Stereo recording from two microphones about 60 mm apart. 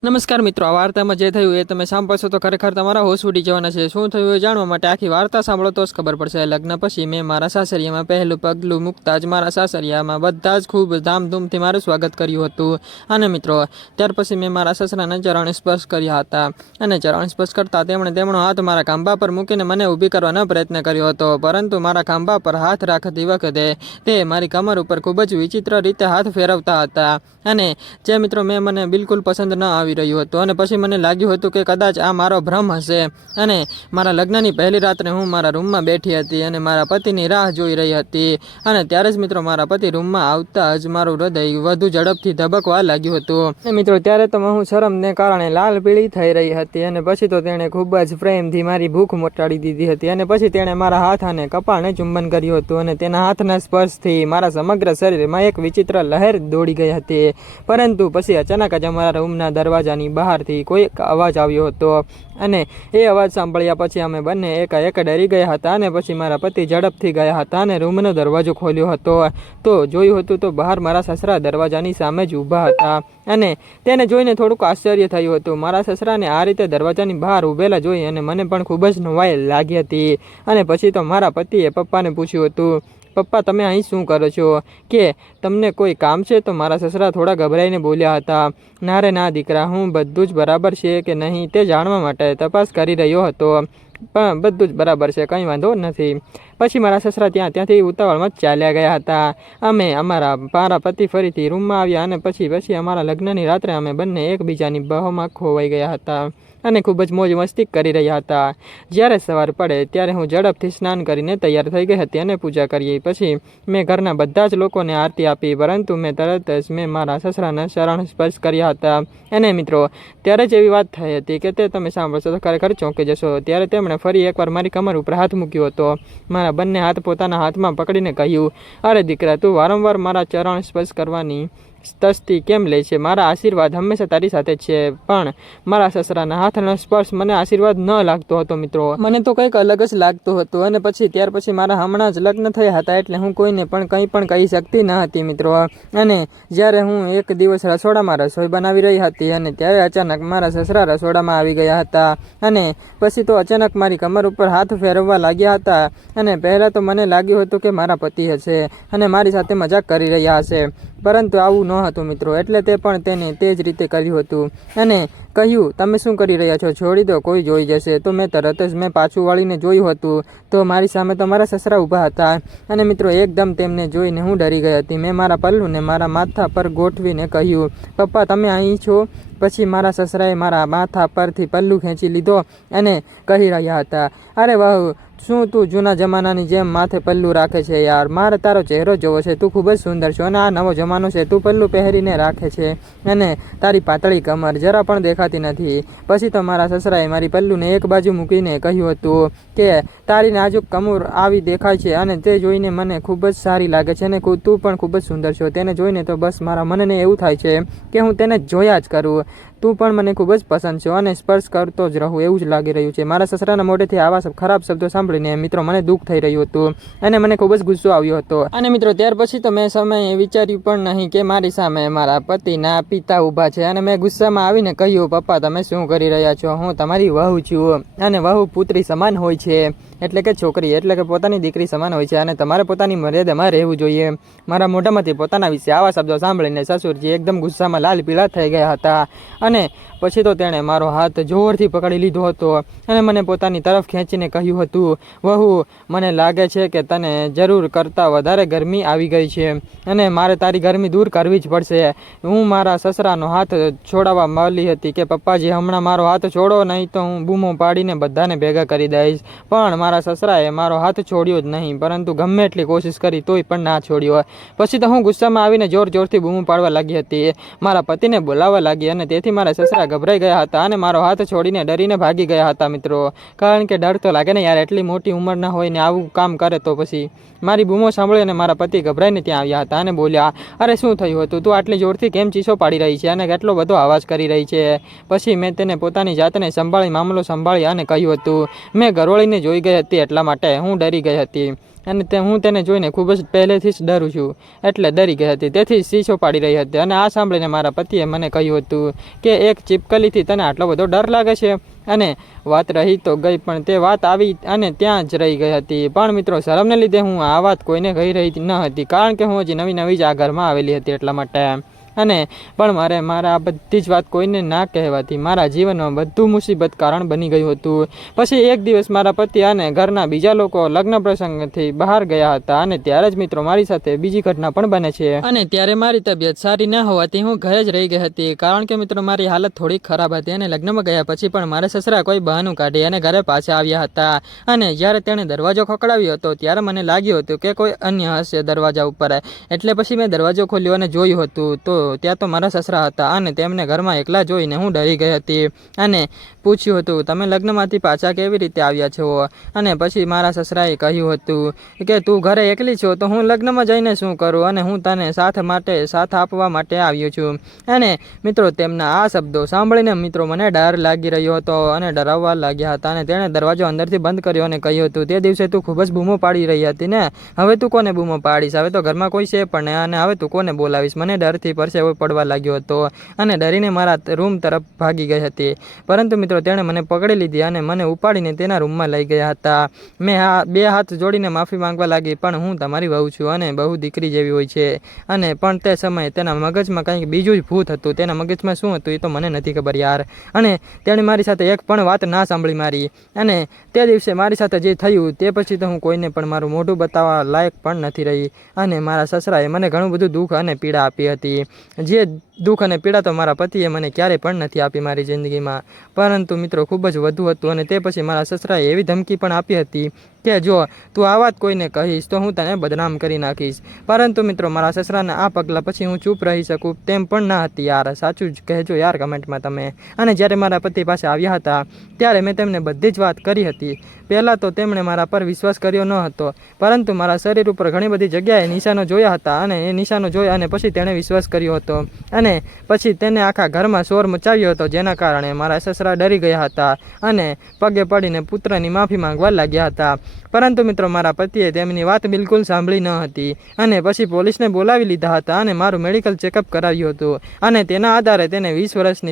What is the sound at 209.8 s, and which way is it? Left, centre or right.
Speech, right.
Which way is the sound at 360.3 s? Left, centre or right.
Right.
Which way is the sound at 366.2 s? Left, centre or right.
Right.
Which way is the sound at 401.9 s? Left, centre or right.
Right.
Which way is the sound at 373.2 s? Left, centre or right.
Right.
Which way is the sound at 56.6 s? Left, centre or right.
Right.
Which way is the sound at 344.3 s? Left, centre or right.
Right.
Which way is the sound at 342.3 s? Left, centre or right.
Right.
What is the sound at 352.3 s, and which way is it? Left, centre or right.
Speech, right.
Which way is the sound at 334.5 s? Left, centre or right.
Right.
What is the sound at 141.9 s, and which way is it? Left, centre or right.
Speech, right.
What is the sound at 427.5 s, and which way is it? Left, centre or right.
Speech, right.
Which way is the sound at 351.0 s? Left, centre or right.
Right.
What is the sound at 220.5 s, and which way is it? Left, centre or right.
Speech, right.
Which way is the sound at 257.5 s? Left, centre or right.
Right.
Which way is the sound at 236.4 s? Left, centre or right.
Right.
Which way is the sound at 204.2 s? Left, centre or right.
Right.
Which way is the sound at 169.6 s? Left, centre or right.
Right.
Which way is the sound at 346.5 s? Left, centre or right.
Right.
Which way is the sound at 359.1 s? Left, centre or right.
Right.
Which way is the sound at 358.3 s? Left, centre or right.
Right.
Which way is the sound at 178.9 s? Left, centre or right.
Right.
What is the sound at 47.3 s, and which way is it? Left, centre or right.
Speech, right.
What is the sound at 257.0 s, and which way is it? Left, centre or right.
Speech, centre.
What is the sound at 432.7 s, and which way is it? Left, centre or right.
Speech, right.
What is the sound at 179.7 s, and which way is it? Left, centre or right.
Speech, right.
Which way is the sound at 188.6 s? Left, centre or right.
Right.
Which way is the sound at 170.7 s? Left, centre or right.
Right.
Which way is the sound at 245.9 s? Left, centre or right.
Right.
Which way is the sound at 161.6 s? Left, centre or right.
Right.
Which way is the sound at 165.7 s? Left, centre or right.
Right.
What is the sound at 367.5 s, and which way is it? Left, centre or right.
Speech, right.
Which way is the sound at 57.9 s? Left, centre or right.
Right.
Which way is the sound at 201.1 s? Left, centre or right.
Right.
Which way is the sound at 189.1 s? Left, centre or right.
Right.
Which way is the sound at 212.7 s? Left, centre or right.
Right.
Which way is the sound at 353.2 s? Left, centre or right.
Right.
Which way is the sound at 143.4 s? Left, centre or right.
Right.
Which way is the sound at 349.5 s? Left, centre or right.
Right.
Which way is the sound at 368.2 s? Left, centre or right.
Right.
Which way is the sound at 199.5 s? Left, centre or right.
Right.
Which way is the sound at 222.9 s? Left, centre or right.
Right.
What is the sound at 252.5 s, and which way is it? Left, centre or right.
Speech, right.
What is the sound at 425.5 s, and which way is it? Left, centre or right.
Speech, right.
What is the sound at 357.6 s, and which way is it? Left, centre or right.
Speech, right.